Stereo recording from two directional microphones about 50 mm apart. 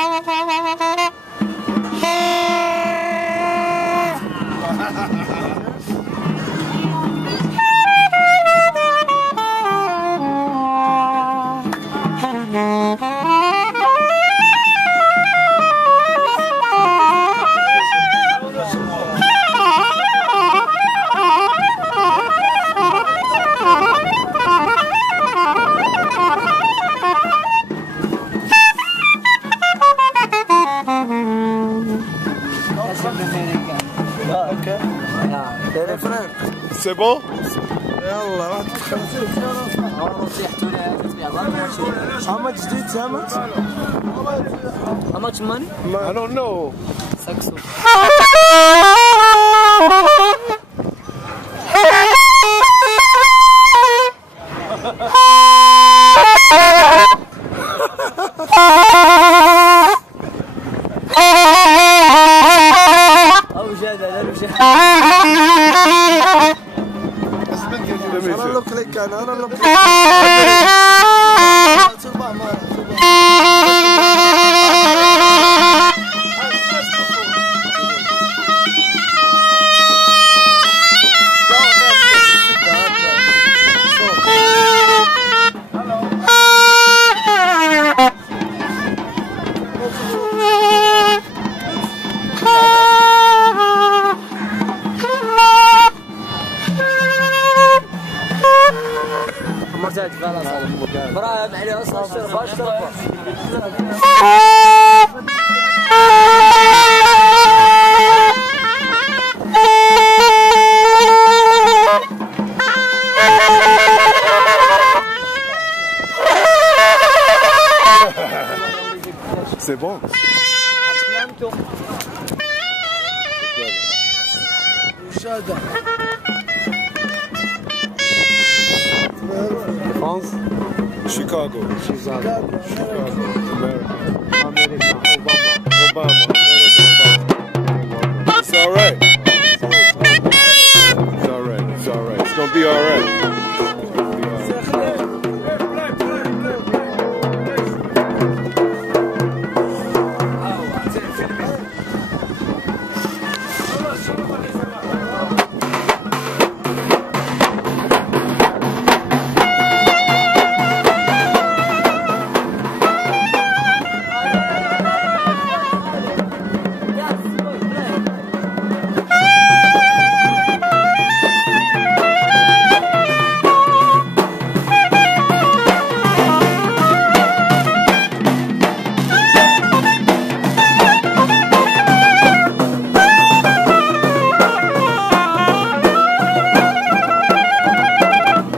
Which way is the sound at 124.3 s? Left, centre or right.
Left.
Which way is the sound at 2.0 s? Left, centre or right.
Centre.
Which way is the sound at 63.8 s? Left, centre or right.
Left.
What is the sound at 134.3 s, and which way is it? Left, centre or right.
Music, right.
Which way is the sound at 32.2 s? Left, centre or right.
Left.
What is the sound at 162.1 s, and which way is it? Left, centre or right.
Music, right.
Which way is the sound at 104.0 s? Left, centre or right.
Centre.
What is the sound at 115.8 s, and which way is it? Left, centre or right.
Wind instrument, centre.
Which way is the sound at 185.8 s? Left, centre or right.
Right.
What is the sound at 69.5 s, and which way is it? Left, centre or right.
Music, centre.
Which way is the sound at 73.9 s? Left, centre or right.
Right.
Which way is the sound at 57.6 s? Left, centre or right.
Left.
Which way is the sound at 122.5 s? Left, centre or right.
Centre.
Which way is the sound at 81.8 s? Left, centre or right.
Centre.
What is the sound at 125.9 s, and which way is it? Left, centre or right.
Music, left.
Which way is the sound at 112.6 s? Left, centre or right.
Right.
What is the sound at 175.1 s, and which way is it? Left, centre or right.
Music, right.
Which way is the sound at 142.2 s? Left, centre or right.
Right.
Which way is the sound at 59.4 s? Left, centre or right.
Right.